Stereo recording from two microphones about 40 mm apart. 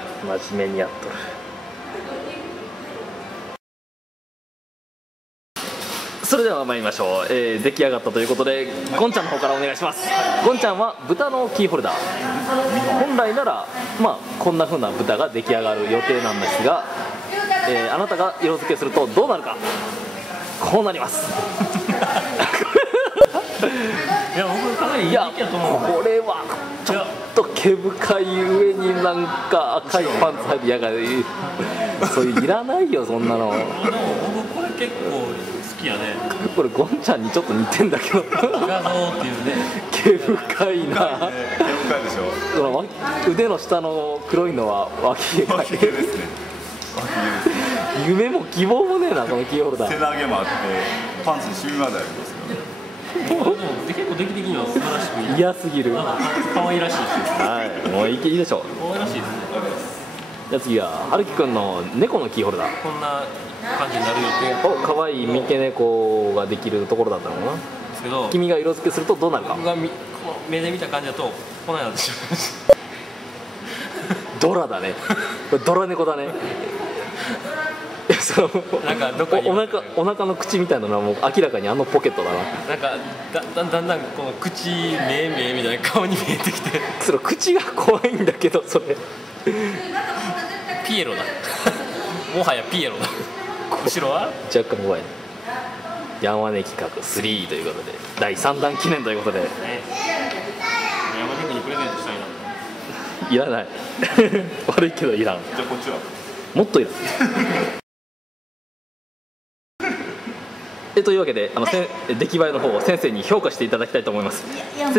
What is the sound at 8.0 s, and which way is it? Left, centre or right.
Speech, centre.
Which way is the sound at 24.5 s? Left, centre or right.
Centre.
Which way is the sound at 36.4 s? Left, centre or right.
Right.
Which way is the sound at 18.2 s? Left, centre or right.
Right.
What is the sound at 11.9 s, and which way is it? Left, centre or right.
Speech, centre.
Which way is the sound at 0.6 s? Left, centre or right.
Right.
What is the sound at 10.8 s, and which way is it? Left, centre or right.
Speech, right.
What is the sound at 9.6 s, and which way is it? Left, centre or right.
Speech, centre.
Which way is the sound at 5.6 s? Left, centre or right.
Centre.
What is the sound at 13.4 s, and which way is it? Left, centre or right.
Speech, right.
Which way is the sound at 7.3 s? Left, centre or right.
Centre.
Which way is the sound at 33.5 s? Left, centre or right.
Centre.